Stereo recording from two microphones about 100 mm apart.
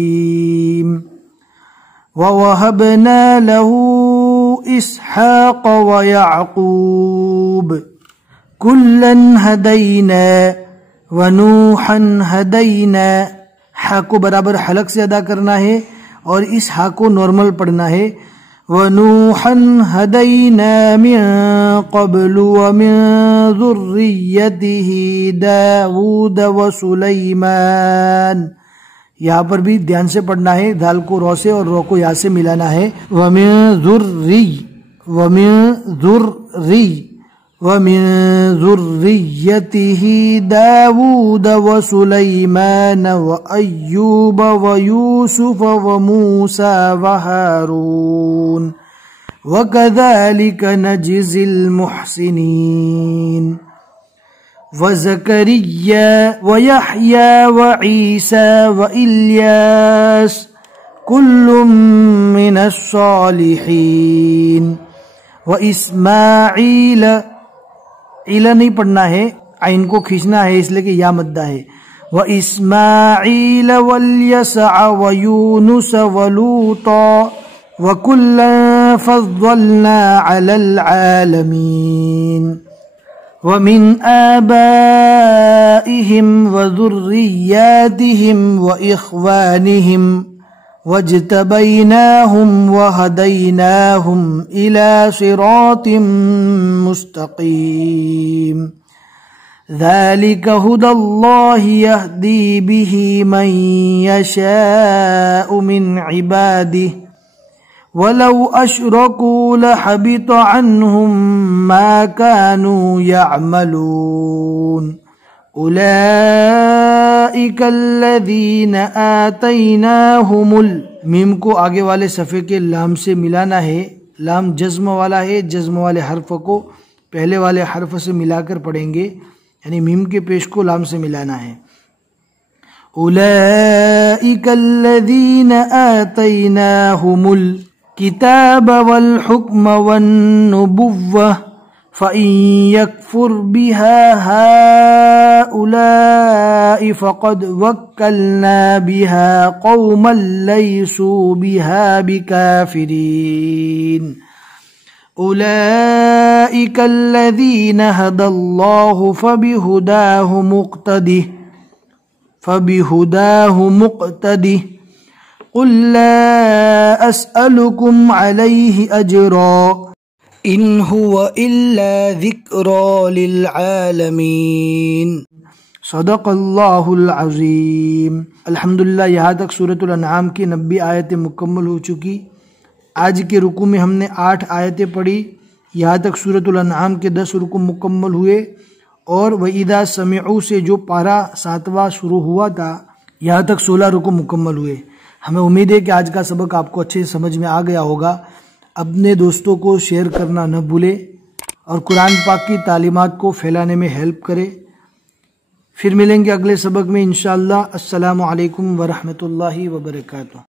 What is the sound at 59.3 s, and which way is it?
Music, 15° right (ahead or behind).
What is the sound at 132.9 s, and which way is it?
Mantra, 10° right (ahead or behind).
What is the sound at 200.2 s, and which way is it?
A man's voice, 20° right (ahead or behind).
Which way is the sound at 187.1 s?
Centre (ahead or behind).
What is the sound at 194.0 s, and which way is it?
A man's voice, centre (ahead or behind).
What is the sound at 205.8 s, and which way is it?
A man's voice, 15° right (ahead or behind).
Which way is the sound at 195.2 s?
15° right (ahead or behind).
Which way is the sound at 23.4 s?
25° right (ahead or behind).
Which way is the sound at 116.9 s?
15° right (ahead or behind).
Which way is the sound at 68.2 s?
25° right (ahead or behind).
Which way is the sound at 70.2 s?
20° right (ahead or behind).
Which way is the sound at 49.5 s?
30° right (ahead or behind).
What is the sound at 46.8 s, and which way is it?
Music, 25° right (ahead or behind).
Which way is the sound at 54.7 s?
30° right (ahead or behind).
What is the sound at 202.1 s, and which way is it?
A man's voice, centre (ahead or behind).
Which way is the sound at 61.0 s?
30° right (ahead or behind).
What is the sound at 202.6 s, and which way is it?
A man's voice, 20° right (ahead or behind).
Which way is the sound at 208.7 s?
20° right (ahead or behind).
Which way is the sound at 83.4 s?
15° right (ahead or behind).